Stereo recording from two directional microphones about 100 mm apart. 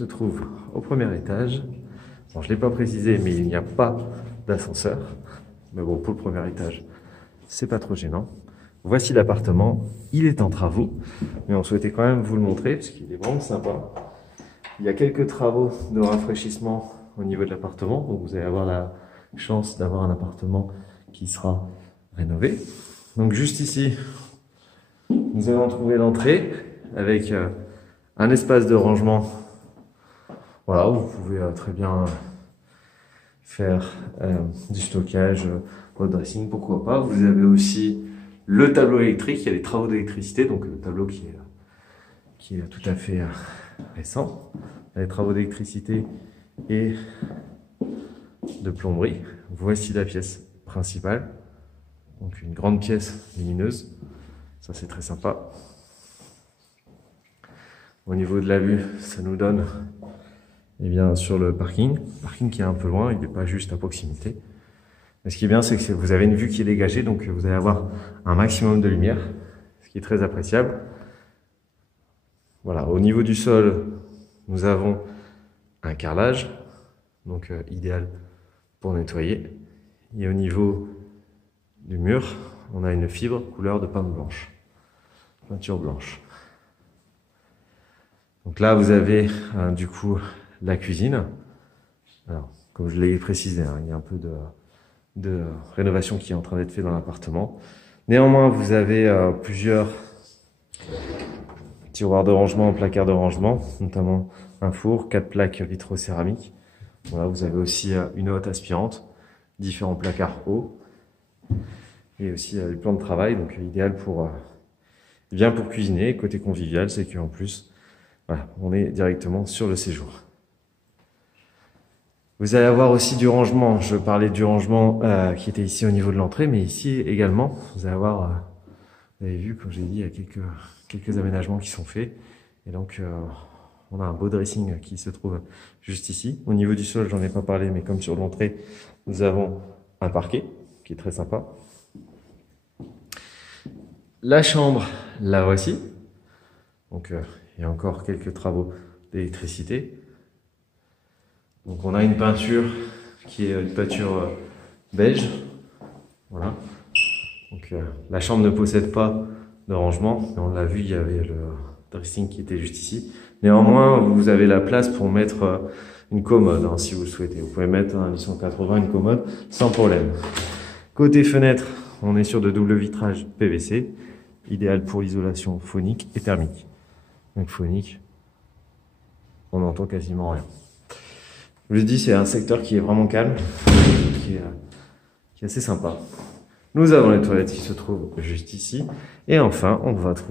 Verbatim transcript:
se trouve au premier étage. Bon, je ne l'ai pas précisé, mais il n'y a pas d'ascenseur. Mais bon, pour le premier étage, c'est pas trop gênant. Voici l'appartement. Il est en travaux, mais on souhaitait quand même vous le montrer parce qu'il est vraiment sympa. Il y a quelques travaux de rafraîchissement au niveau de l'appartement, donc vous allez avoir la chance d'avoir un appartement qui sera rénové. Donc juste ici, nous allons trouver l'entrée avec euh, un espace de rangement. Voilà, où vous pouvez euh, très bien faire euh, du stockage, euh, votre dressing, pourquoi pas. Vous avez aussi le tableau électrique, il y a des travaux d'électricité, donc le tableau qui est, qui est tout à fait euh, récent. Les travaux d'électricité et de plomberie. Voici la pièce principale, donc une grande pièce lumineuse, ça c'est très sympa. Au niveau de la vue, ça nous donne eh bien, sur le parking, le parking qui est un peu loin, il n'est pas juste à proximité. Mais ce qui est bien, c'est que vous avez une vue qui est dégagée, donc vous allez avoir un maximum de lumière, ce qui est très appréciable. Voilà, au niveau du sol, nous avons un carrelage, donc euh, idéal pour nettoyer. Et au niveau du mur, on a une fibre couleur de peinture blanche. Peinture blanche. Donc là, vous avez euh, du coup la cuisine. Alors, comme je l'ai précisé, hein, il y a un peu de, de rénovation qui est en train d'être fait dans l'appartement. Néanmoins, vous avez euh, plusieurs tiroirs de rangement, placards de rangement, notamment un four, quatre plaques vitrocéramiques. Voilà, vous avez aussi euh, une hotte aspirante, différents placards hauts et aussi euh, le plan de travail, donc euh, idéal pour, euh, bien pour cuisiner. Côté convivial, c'est qu'en plus, voilà, on est directement sur le séjour. Vous allez avoir aussi du rangement. Je parlais du rangement euh, qui était ici au niveau de l'entrée, mais ici également, vous allez avoir, euh, vous avez vu, comme j'ai dit, il y a quelques, quelques aménagements qui sont faits. Et donc, euh, on a un beau dressing qui se trouve juste ici. Au niveau du sol, j'en ai pas parlé, mais comme sur l'entrée, nous avons un parquet qui est très sympa. La chambre, la voici. Donc, euh, il y a encore quelques travaux d'électricité. Donc, on a une peinture qui est une peinture euh, beige. Voilà. Donc, euh, la chambre ne possède pas de rangement. Mais on l'a vu, il y avait le dressing qui était juste ici. Néanmoins, vous avez la place pour mettre euh, une commode, hein, si vous le souhaitez. Vous pouvez mettre un huit cent quatre-vingts, une commode, sans problème. Côté fenêtre, on est sur de double vitrage P V C, idéal pour l'isolation phonique et thermique. Donc phonique, on n'entend quasiment rien. Je vous dis, c'est un secteur qui est vraiment calme, qui est, qui est assez sympa. Nous avons les toilettes qui se trouvent juste ici. Et enfin, on va trouver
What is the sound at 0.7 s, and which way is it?
A man's voice, 20° left (ahead or behind).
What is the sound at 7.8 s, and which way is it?
A man's voice, 15° left (ahead or behind).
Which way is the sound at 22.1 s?
30° left (ahead or behind).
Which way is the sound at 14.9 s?
30° left (ahead or behind).